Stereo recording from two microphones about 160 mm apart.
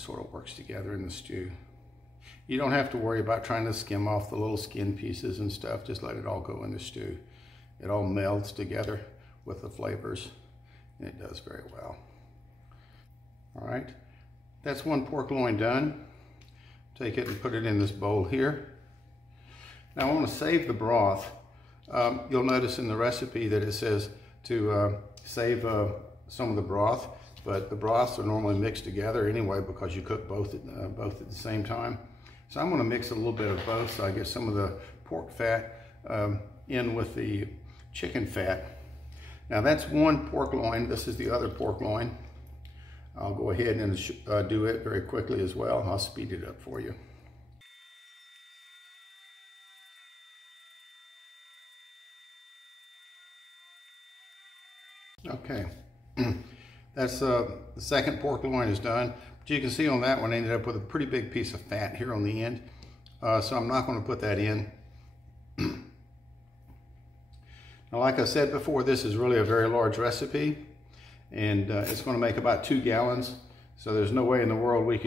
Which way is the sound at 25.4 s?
20° left (ahead or behind).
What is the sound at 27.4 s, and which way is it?
Speech, centre (ahead or behind).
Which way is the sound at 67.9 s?
5° left (ahead or behind).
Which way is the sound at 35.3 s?
Centre (ahead or behind).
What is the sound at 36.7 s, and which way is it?
Speech, 10° left (ahead or behind).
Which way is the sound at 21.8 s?
Centre (ahead or behind).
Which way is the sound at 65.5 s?
Centre (ahead or behind).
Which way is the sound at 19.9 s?
15° left (ahead or behind).